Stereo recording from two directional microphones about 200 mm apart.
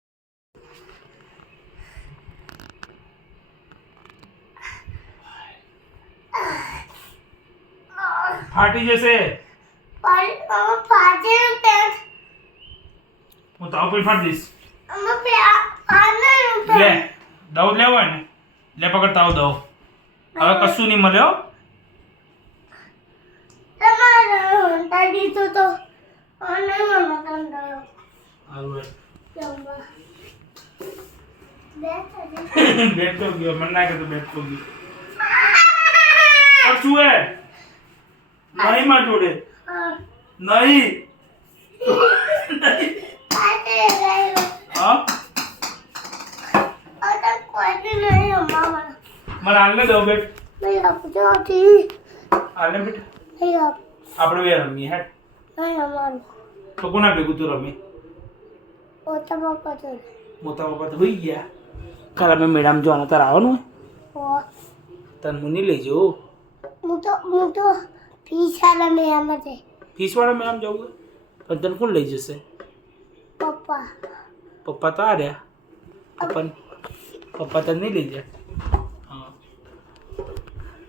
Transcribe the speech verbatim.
ફાટી જશે. ફાટે ને પેન્ટ હું તાવ પર ફાડી દઈશ. અમે પે આને લે દવ લેવો ને લે પકડ તાવ દવ. હવે કશું નહીં મળ્યો. તમારે તાડી તો તો અને મને કંડાળો આવું જમવા બેઠ બેઠ તો ગયો મને ના કે તો બેઠ તો ગયો. કશું હે नहीं मां जोड़े नहीं हाँ अरे कोई नहीं मामा मन आलने दो बेट नहीं आप जो थी आलने बेट नहीं आप આપણે બે રમી હે નહીં અમાર તો કોના ભેગું તું રમી મોટા બાપા તો મોટા બાપા તો હોઈ ગયા. કાલે મે મેડમ જો આના તાર આવવાનું હો તન મુની લેજો. હું તો હું તો ફીસ વાળા મેમ છે. ફીસ વાળા મેમ જાવું પણ તને કોણ લઈ જશે? પપ્પા. પપ્પા તો આ રહ્યા પણ પપ્પા તને નહીં લઈ જાય. હા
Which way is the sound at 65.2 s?
Centre (ahead or behind).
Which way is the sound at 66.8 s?
25° left (ahead or behind).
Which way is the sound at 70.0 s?
5° left (ahead or behind).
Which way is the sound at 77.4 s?
20° left (ahead or behind).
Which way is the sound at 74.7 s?
Centre (ahead or behind).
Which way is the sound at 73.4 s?
20° left (ahead or behind).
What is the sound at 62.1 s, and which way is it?
A man's voice, 15° left (ahead or behind).